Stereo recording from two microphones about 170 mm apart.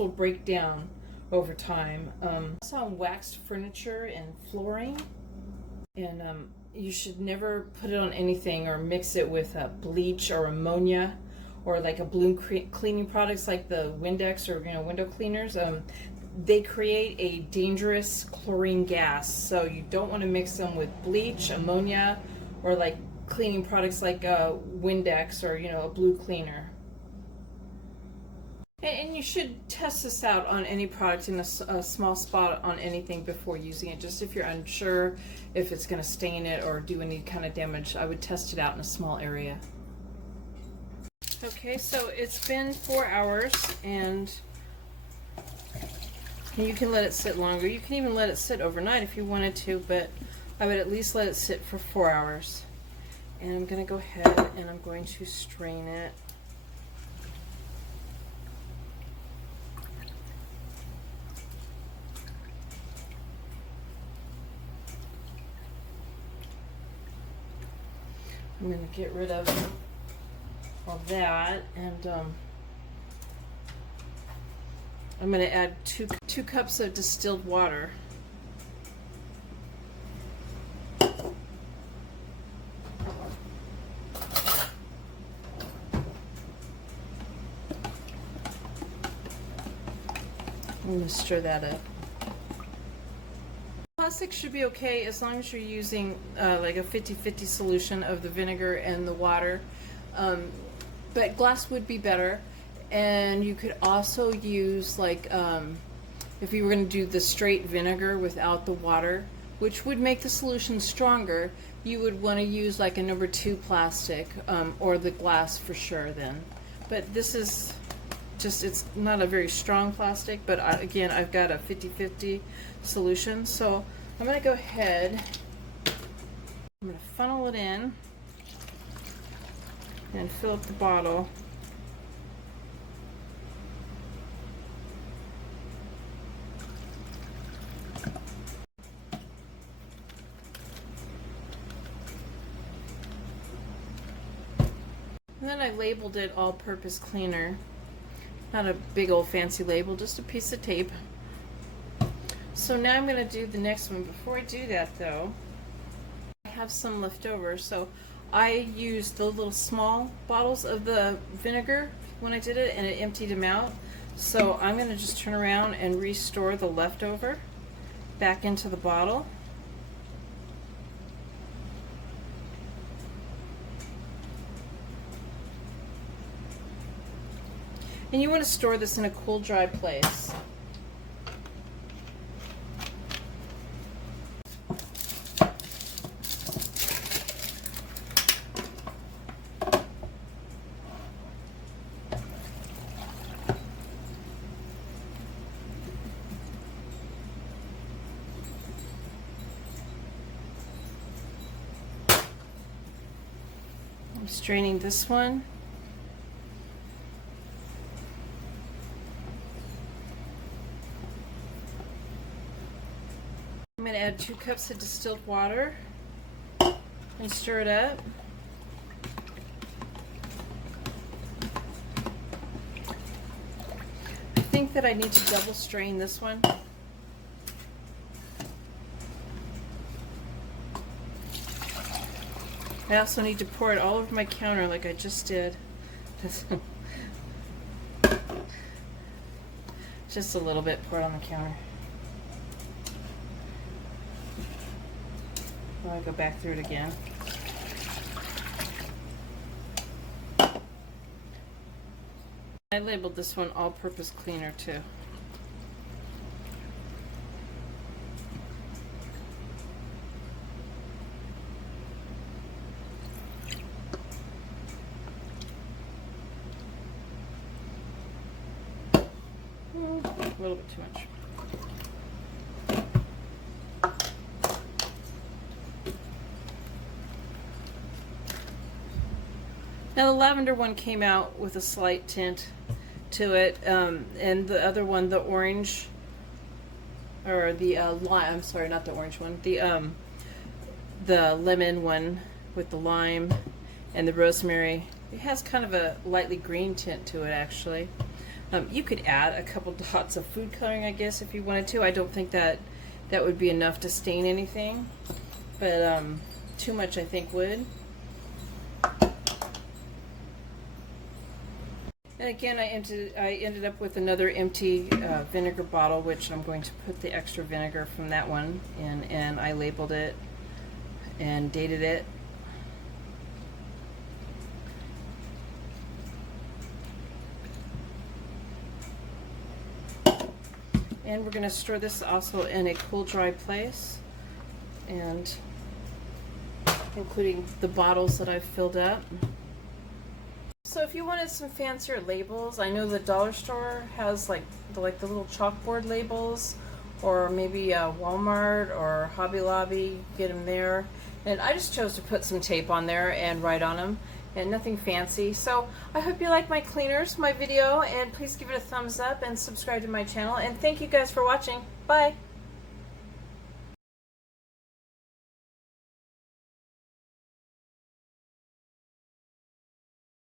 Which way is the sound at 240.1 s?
60° right (ahead or behind).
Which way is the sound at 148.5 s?
60° right (ahead or behind).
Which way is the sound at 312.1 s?
60° right (ahead or behind).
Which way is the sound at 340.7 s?
15° left (ahead or behind).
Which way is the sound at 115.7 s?
55° right (ahead or behind).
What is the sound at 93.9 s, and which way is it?
Speech, 60° right (ahead or behind).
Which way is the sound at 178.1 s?
60° right (ahead or behind).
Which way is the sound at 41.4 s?
55° right (ahead or behind).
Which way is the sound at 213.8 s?
60° right (ahead or behind).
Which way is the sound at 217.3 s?
55° right (ahead or behind).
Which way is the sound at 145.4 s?
55° right (ahead or behind).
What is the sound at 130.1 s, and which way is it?
A woman's voice, 55° right (ahead or behind).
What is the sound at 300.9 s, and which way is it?
Speech, 55° right (ahead or behind).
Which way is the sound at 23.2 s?
50° right (ahead or behind).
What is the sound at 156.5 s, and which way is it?
A woman's voice, 50° right (ahead or behind).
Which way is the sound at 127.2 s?
60° right (ahead or behind).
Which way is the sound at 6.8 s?
55° right (ahead or behind).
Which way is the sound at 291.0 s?
60° right (ahead or behind).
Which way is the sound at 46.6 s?
60° right (ahead or behind).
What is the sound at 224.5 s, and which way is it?
Speech, 60° right (ahead or behind).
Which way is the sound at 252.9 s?
60° right (ahead or behind).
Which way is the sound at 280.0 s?
60° right (ahead or behind).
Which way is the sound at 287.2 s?
55° right (ahead or behind).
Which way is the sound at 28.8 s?
50° right (ahead or behind).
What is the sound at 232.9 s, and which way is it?
Speech, 60° right (ahead or behind).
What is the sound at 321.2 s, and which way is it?
Speech, 60° right (ahead or behind).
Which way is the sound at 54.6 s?
55° right (ahead or behind).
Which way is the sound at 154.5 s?
60° right (ahead or behind).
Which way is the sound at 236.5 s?
60° right (ahead or behind).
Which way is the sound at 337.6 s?
60° right (ahead or behind).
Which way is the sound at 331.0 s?
55° right (ahead or behind).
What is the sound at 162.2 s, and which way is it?
Speech, 60° right (ahead or behind).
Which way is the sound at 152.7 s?
60° right (ahead or behind).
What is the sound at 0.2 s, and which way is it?
Speech, 50° right (ahead or behind).